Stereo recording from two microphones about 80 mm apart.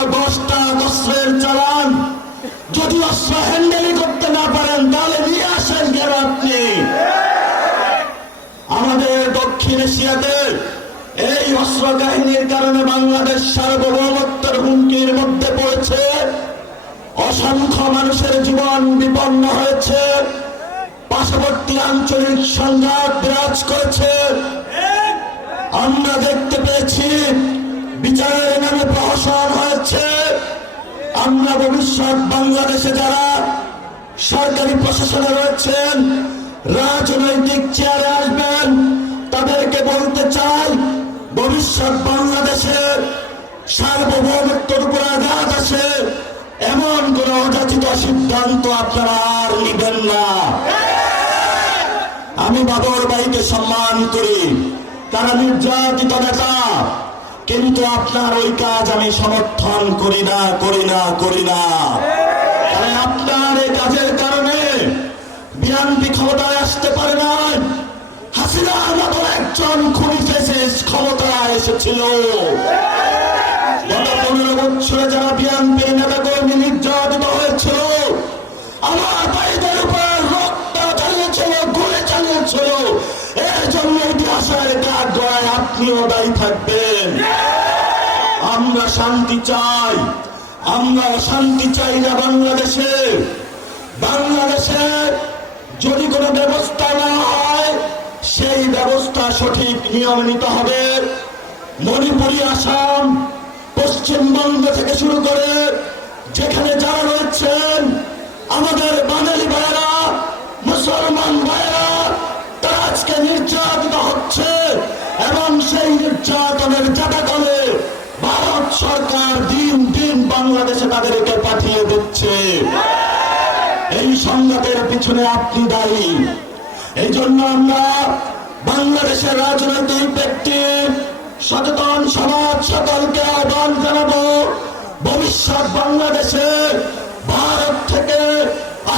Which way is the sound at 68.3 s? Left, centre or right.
Left.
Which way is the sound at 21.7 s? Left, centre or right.
Left.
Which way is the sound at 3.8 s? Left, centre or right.
Left.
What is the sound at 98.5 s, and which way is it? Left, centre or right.
Speech, left.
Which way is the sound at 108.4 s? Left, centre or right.
Left.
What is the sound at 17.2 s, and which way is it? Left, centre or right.
Speech, left.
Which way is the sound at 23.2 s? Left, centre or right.
Left.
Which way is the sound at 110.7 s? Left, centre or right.
Left.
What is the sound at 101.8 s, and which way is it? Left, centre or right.
Music, left.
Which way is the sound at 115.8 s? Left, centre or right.
Left.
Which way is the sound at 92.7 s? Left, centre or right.
Left.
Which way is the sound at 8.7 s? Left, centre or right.
Left.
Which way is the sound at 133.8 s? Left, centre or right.
Left.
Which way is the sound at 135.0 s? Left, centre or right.
Left.